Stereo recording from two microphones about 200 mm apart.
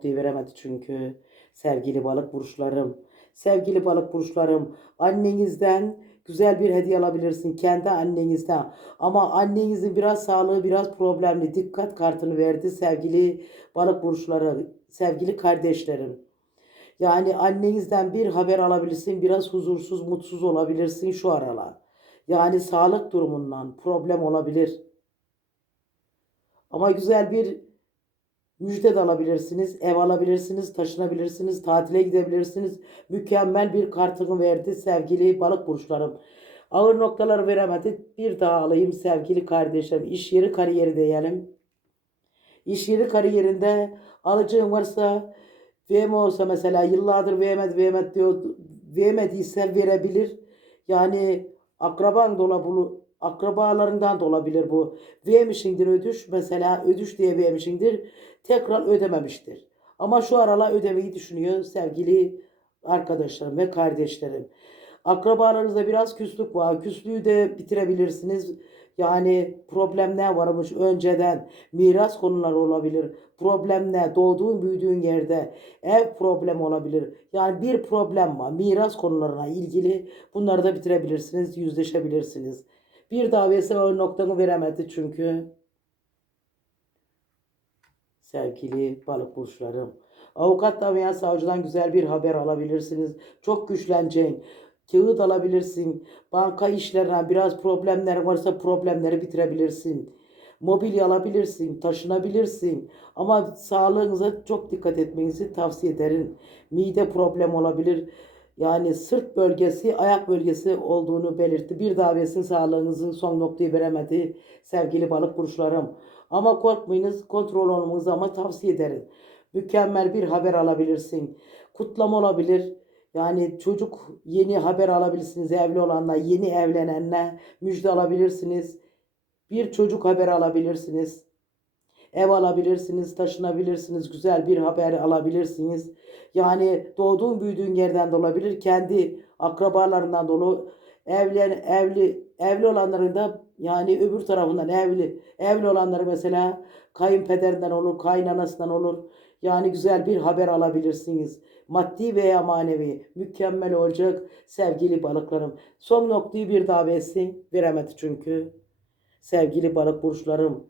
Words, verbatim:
deviremedi çünkü. Sevgili balık burçlarım, sevgili balık burçlarım, annenizden güzel bir hediye alabilirsin, kendi annenizden. Ama annenizin biraz sağlığı biraz problemli. Dikkat kartını verdi sevgili balık burçları, sevgili kardeşlerim. Yani annenizden bir haber alabilirsin, biraz huzursuz, mutsuz olabilirsin şu aralar. Yani sağlık durumundan problem olabilir. Ama güzel bir müjde de alabilirsiniz, ev alabilirsiniz, taşınabilirsiniz, tatile gidebilirsiniz. Mükemmel bir kartını verdi sevgili balık burçlarım. Ağır noktalar veremedi. Bir daha alayım sevgili kardeşlerim. İş yeri, kariyeri diyelim. İş yeri, kariyerinde alıcığın varsa, verme olsa mesela yıllardır vermedi, vermedi diyor, vermediyse verebilir. Yani akraban da olabilir. Akrabalarından da olabilir bu. Vermişindir ödüş. Mesela ödüş diye vermişindir. Tekrar ödememiştir. Ama şu aralar ödemeyi düşünüyor sevgili arkadaşlarım ve kardeşlerim. Akrabalarınızda biraz küslük var. Küslüğü de bitirebilirsiniz. Yani problemler varmış önceden. Miras konuları olabilir. Problemler doğduğun büyüdüğün yerde ev problemi olabilir. Yani bir problem var. Miras konularına ilgili bunları da bitirebilirsiniz. Yüzleşebilirsiniz. Bir davesi o noktanı veremedi çünkü. Sevgili balık burçlarım. Avukattan veya savcıdan güzel bir haber alabilirsiniz. Çok güçleneceksin. Kağıt alabilirsin. Banka işlerine biraz problemler varsa problemleri bitirebilirsin. Mobilya alabilirsin. Taşınabilirsin. Ama sağlığınıza çok dikkat etmenizi tavsiye ederim. Mide problem olabilir. Yani sırt bölgesi, ayak bölgesi olduğunu belirtti. Bir davetin sağlığınızın son noktayı veremedi sevgili balık burçlarım. Ama korkmayınız, kontrol olmanızı ama tavsiye ederim. Mükemmel bir haber alabilirsin. Kutlama olabilir. Yani çocuk yeni haber alabilirsiniz. Evli olanlar, yeni evlenenler müjde alabilirsiniz. Bir çocuk haber alabilirsiniz. Ev alabilirsiniz, taşınabilirsiniz, güzel bir haber alabilirsiniz. Yani doğduğun büyüdüğün yerden de olabilir, kendi akrabalarından dolu evlen evli evli olanların da yani öbür tarafından evli evli olanları mesela kayınpederinden olur, kaynanasından olur. Yani güzel bir haber alabilirsiniz. Maddi veya manevi mükemmel olacak sevgili balıklarım. Son noktayı bir davesi veremedi çünkü. Sevgili balık burçlarım.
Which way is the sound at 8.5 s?
25° left (ahead or behind).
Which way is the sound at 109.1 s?
25° left (ahead or behind).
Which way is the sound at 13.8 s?
30° left (ahead or behind).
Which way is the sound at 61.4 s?
30° left (ahead or behind).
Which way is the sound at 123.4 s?
25° left (ahead or behind).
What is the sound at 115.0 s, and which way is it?
Speech, 35° left (ahead or behind).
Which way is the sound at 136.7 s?
25° left (ahead or behind).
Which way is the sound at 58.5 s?
30° left (ahead or behind).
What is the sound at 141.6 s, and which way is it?
Speech, 30° left (ahead or behind).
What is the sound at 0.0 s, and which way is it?
Speech, 30° left (ahead or behind).